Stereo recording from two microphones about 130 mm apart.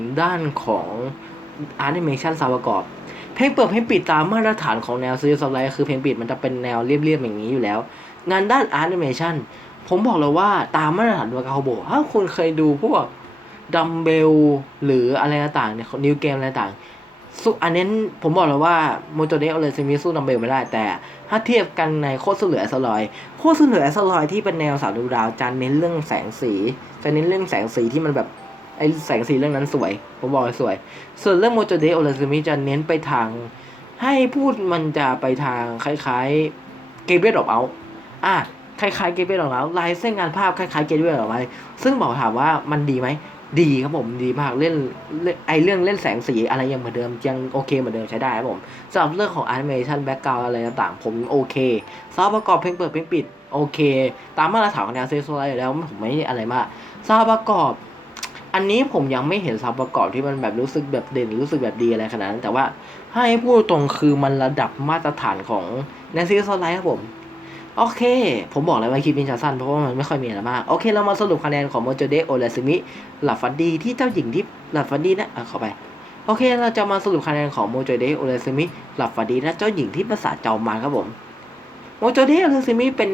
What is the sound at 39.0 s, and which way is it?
A woman's voice, 15° left (ahead or behind).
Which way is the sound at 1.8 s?
15° right (ahead or behind).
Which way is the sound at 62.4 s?
Centre (ahead or behind).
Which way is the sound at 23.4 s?
15° right (ahead or behind).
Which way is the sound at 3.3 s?
5° right (ahead or behind).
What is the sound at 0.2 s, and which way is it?
Speech, 10° right (ahead or behind).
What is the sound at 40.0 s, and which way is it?
Speech, 15° left (ahead or behind).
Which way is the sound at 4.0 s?
15° right (ahead or behind).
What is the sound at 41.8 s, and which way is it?
Speech, 5° left (ahead or behind).